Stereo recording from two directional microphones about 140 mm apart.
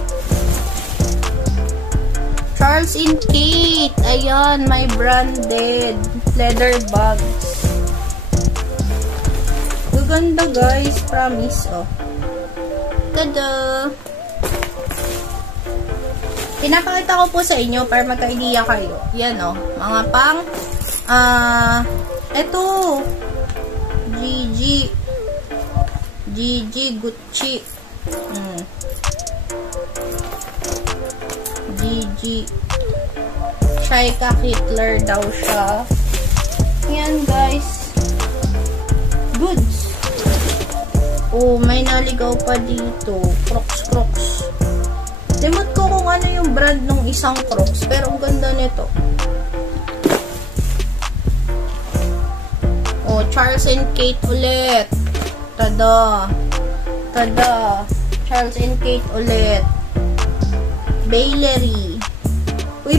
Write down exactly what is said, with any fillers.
Charles and Kate. Ayan, may branded leather bags. Gaganda guys, promise. Oh. Tada! Pinapakita ko po sa inyo para magka-idea kayo. Yan oh, mga pang ah, uh, eto Gigi Gigi Gucci hmm. Gigi Shaika Hitler daw siya. Yan guys, goods. Oh, may naligaw pa dito. Crocs, Crocs. Limot ko kung ano yung brand ng isang Crocs, pero ang ganda nito. Oh, Charles and Kate ulit. Tada. Tada. Charles and Kate ulit. Baylery. Uy,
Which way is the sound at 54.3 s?
40° right (ahead or behind).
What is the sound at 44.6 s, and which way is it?
Music, centre (ahead or behind).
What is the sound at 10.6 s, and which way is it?
A woman's voice, 25° right (ahead or behind).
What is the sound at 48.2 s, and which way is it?
Speech, 25° right (ahead or behind).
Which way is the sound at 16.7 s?
25° right (ahead or behind).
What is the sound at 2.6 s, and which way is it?
A woman's voice, 25° right (ahead or behind).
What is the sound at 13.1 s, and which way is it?
A woman's voice, 30° right (ahead or behind).